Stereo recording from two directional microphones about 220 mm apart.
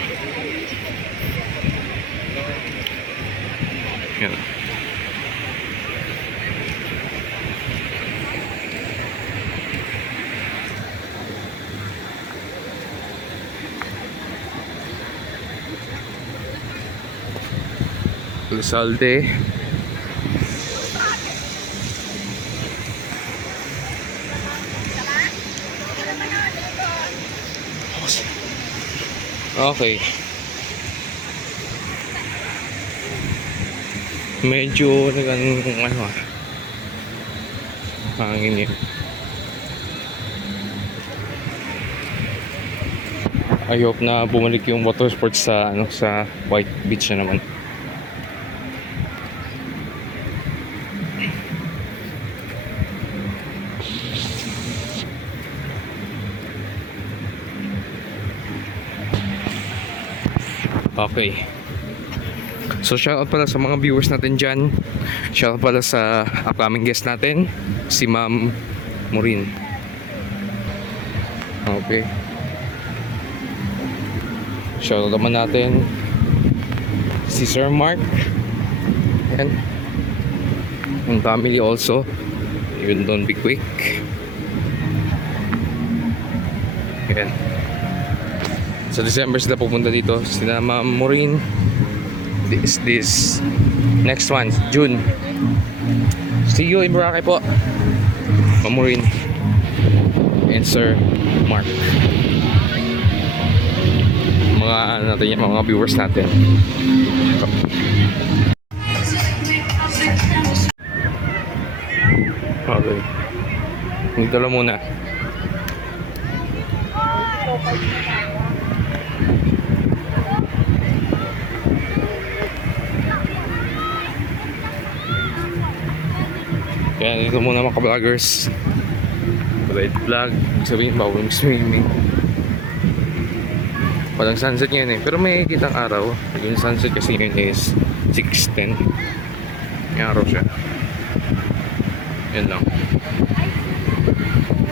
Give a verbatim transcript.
Yan. Luzalde. Okay. Medyo nagang ano ah. Hangin yun. I hope na bumalik yung water sports sa ano sa White Beach na naman. Okay. So shoutout pala sa mga viewers natin dyan. Shoutout pala sa upcoming guest natin, si Ma'am Maureen. Okay. Shoutout naman natin si Sir Mark. Ayan. And family also. Even don't be quick. Ayan. Sa December sila pupunta dito. Sila Ma'am Maureen. This, this next one, June. See you in Boracay po, Ma'am Maureen and Sir Mark. Mga ano natin yan, mga viewers natin. Okay. Dito lang muna. Kaya dito muna mga ka-vloggers. Balight vlog. Sabihin, bawal mag-swimming. Walang sunset ngayon eh. Pero may kitang araw. Yung sunset kasi ngayon is six ten. May araw siya. Yan lang.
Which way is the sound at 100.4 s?
20° left (ahead or behind).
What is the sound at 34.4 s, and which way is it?
Speech, 30° left (ahead or behind).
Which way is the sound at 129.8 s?
10° left (ahead or behind).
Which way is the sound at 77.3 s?
30° left (ahead or behind).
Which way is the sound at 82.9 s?
45° left (ahead or behind).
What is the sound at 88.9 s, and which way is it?
Speech, 25° right (ahead or behind).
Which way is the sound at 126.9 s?
30° left (ahead or behind).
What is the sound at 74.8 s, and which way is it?
Speech, 25° left (ahead or behind).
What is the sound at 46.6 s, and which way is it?
Speech, 35° left (ahead or behind).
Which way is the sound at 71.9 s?
20° left (ahead or behind).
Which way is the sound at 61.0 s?
30° left (ahead or behind).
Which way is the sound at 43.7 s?
30° left (ahead or behind).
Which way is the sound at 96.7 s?
30° right (ahead or behind).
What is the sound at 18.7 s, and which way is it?
Speech, 20° right (ahead or behind).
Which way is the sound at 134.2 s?
15° left (ahead or behind).